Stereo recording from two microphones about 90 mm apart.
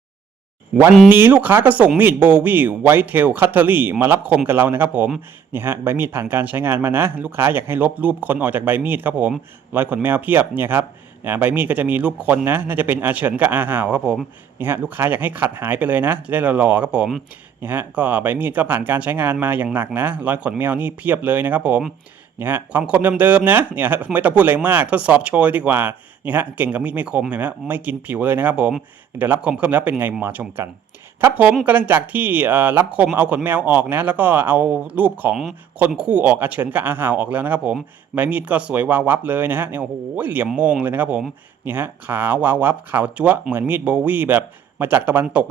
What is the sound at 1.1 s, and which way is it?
Speech, 20° right (ahead or behind).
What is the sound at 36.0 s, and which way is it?
Speech, 15° right (ahead or behind).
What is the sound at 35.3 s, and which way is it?
Speech, centre (ahead or behind).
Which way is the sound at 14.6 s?
20° right (ahead or behind).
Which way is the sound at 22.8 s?
20° right (ahead or behind).